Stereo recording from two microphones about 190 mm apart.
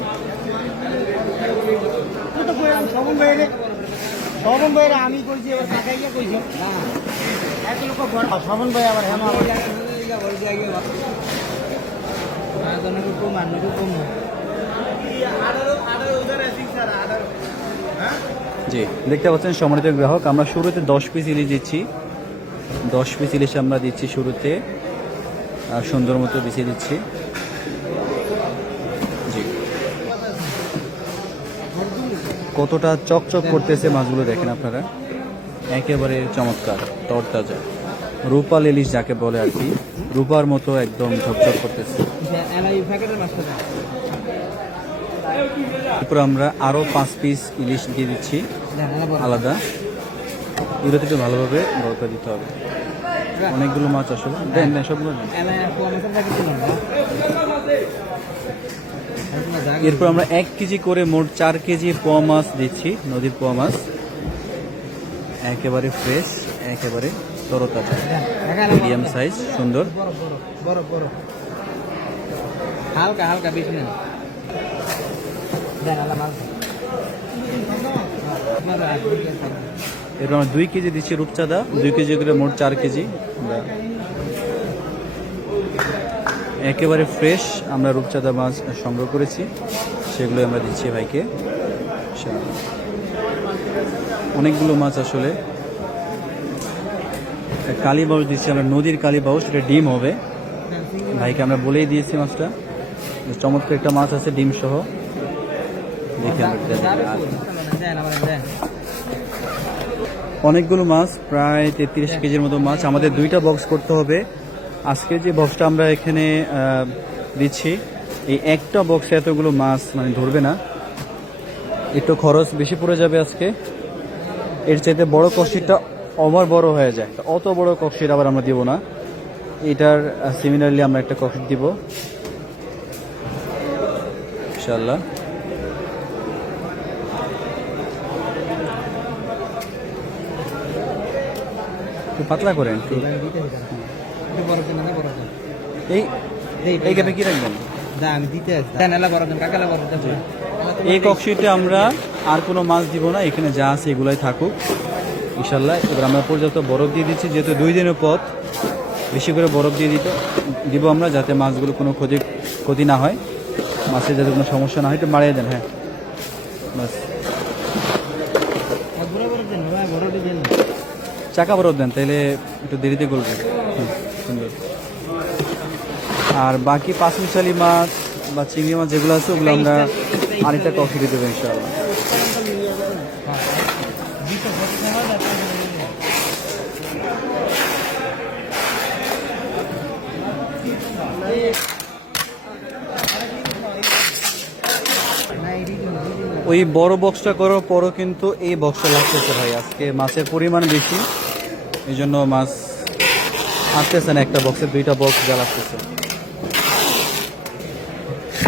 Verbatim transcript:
শোভন ভাইয়ের শোভন ভাইয়ের আমি কইছি এবার কাকাইয়া কইছি এক লোক শোভন ভাই আবার হেমা কম আনলে কম জি দেখতে পাচ্ছেন সম্মানিত গ্রাহক, আমরা শুরুতে দশ পিস ইলিশ দিচ্ছি। দশ পিস ইলিশ আমরা দিচ্ছি শুরুতে, আর সুন্দর মতো বিছিয়ে দিচ্ছি। জি কতটা চকচক করতেছে মাছগুলো দেখেন আপনারা, একেবারে চমৎকার তরতাজা রূপাল ইলিশ যাকে বলে আর কি, রূপার মতো একদম ঝকঝক করতেছে। এরপর আমরা আরো পাঁচ পিস ইলিশ দিয়ে দিচ্ছি আলাদা, এগুলোতে একটু ভালোভাবে ভর্তা দিতে হবে। অনেকগুলো মাছ আসলে দেন দেন সবগুলো। এরপর আমরা এক কেজি করে মোট চার কেজি পোয়া মাছ দিচ্ছি, নদীর পোয়া মাছ একেবারে ফ্রেশ, একেবারে তরতাজা, মিডিয়াম সাইজ, সুন্দর। হালকা হালকা বেশি না এরপর আমরা দুই কেজি দিচ্ছি রূপচাঁদা, দুই কেজি করে মোট চার কেজি একেবারে ফ্রেশ আমরা রূপচাঁদা মাছ সংগ্রহ করেছি, সেগুলো আমরা দিচ্ছি ভাইকে। অনেকগুলো মাছ আসলে। কালীবাউস দিচ্ছি আমরা, নদীর কালীবাউস, এটা ডিম হবে ভাইকে আমরা বলেই দিয়েছি। মাছটা চমৎকার একটা মাছ আছে ডিম সহ, দেখে অনেকগুলো মাছ, প্রায় তেত্রিশ কেজির মতো মাছ। আমাদের দুইটা বক্স করতে হবে। আজকে যে বক্সটা আমরা এখানে দিচ্ছি, এই একটা বক্সে এতগুলো মাছ মানে ধরবে না, একটু খরচ বেশি পড়ে যাবে আজকে। এর চাইতে বড় কষ্টিটা ওভার বড় হয়ে যায়, অত বড় কষ্টিট আবার আমরা দিব না, এটার সিমিলারলি আমরা একটা কষ্টিট দিব ইনশাআল্লাহ। পাতলা করেন এই এই গ্যাপে কি রাখবেন? এই ককশিটে আমরা আর কোনো মাছ দিব না, এখানে যা আছে এগুলাই থাকুক ইনশাল্লাহ। এবার আমরা পর্যাপ্ত বরফ দিয়ে দিচ্ছি, যেহেতু দুই দিনের পথ বেশি করে বরফ দিয়ে দিতে দিব আমরা, যাতে মাছগুলো কোনো ক্ষতি ক্ষতি না হয়, মাছের যাতে কোনো সমস্যা না হয়। একটু বাড়িয়ে দেন, হ্যাঁ বাস। চাকা বরফ দেন, তাহলে একটু দেরিতে গলবে, সুন্দর। আর বাকি পাঁচমিশালি মাছ বা চিংড়ি মাছ যেগুলো আছে ওগুলো আমরা আরেকটা কফি দিয়ে দেবো ইনশাআল্লাহ। ওই বড় বক্সটা করার পরও কিন্তু এই বক্সটা লাগতেছে ভাই, আজকে মাছের পরিমাণ বেশি, এই জন্য মাছ আসতেছে না, একটা বক্সে দুইটা বক্স যা লাগতেছে।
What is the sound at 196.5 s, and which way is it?
Speech, centre (ahead or behind).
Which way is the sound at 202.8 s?
40° left (ahead or behind).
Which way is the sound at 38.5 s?
Centre (ahead or behind).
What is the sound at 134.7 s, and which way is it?
A man's voice, centre (ahead or behind).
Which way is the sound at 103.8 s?
5° right (ahead or behind).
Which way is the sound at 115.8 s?
5° left (ahead or behind).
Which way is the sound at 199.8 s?
5° left (ahead or behind).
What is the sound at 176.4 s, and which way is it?
Speech, centre (ahead or behind).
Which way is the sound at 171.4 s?
Centre (ahead or behind).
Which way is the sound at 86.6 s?
Centre (ahead or behind).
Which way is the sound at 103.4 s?
15° right (ahead or behind).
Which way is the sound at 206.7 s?
35° left (ahead or behind).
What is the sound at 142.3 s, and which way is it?
Speech, centre (ahead or behind).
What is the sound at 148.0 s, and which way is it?
A man's voice, 60° left (ahead or behind).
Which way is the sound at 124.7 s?
10° left (ahead or behind).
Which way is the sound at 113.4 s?
15° left (ahead or behind).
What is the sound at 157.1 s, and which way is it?
Speech, centre (ahead or behind).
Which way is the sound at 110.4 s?
10° left (ahead or behind).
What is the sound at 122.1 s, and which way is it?
A man's voice, 15° left (ahead or behind).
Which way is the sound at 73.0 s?
55° left (ahead or behind).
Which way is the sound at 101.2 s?
10° right (ahead or behind).